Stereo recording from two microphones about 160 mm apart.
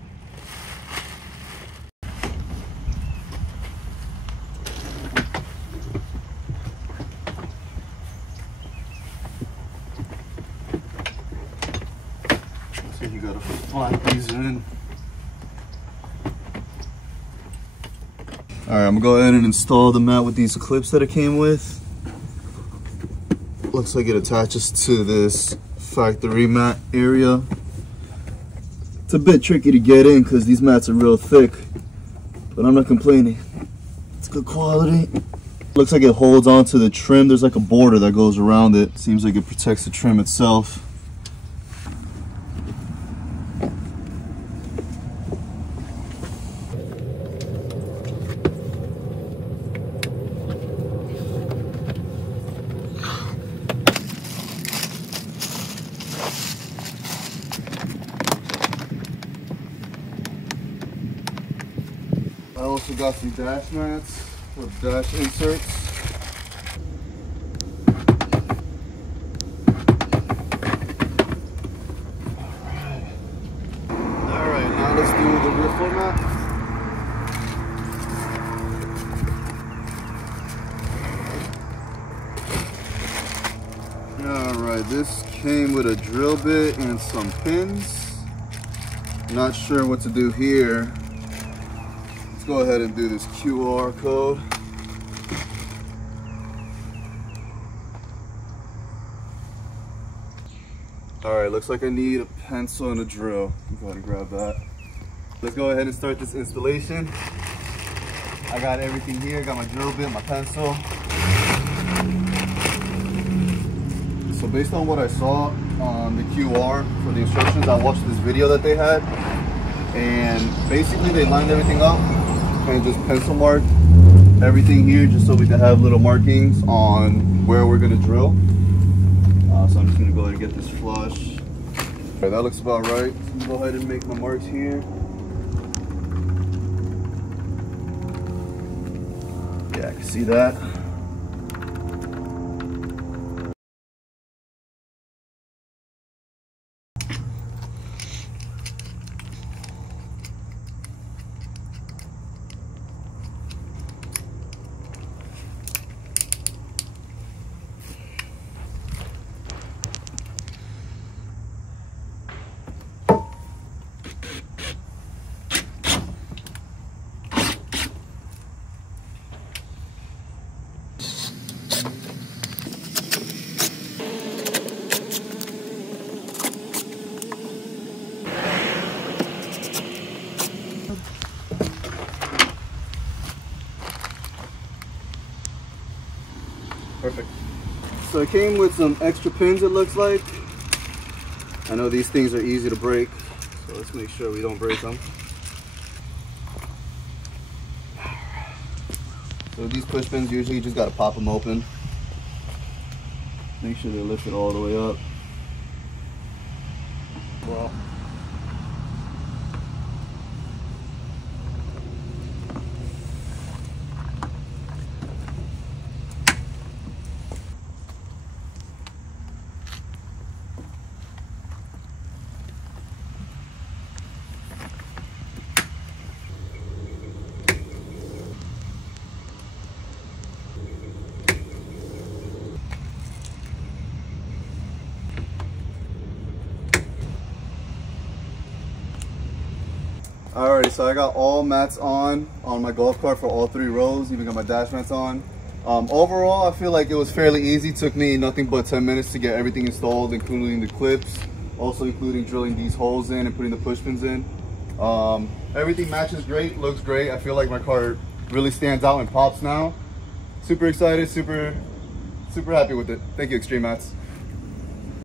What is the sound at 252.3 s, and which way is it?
Speech, 15° right (ahead or behind).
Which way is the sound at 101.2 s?
Centre (ahead or behind).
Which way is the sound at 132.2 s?
15° right (ahead or behind).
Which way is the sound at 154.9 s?
5° right (ahead or behind).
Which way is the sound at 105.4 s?
10° right (ahead or behind).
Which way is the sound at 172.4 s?
10° right (ahead or behind).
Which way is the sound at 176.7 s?
Centre (ahead or behind).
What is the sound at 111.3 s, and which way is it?
Vehicle, 5° right (ahead or behind).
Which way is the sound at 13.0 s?
Centre (ahead or behind).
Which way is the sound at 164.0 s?
10° right (ahead or behind).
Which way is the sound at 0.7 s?
15° right (ahead or behind).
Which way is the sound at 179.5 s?
Centre (ahead or behind).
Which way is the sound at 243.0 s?
20° right (ahead or behind).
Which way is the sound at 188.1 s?
15° right (ahead or behind).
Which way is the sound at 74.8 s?
55° left (ahead or behind).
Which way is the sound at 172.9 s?
Centre (ahead or behind).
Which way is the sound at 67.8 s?
10° right (ahead or behind).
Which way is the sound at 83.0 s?
15° right (ahead or behind).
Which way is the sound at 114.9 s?
15° right (ahead or behind).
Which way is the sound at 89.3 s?
Centre (ahead or behind).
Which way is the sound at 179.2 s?
15° right (ahead or behind).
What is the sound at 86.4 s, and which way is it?
Speech, centre (ahead or behind).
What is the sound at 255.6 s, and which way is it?
Speech, centre (ahead or behind).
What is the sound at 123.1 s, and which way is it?
Speech, centre (ahead or behind).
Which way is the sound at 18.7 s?
Centre (ahead or behind).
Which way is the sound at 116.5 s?
15° right (ahead or behind).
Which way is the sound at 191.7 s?
10° right (ahead or behind).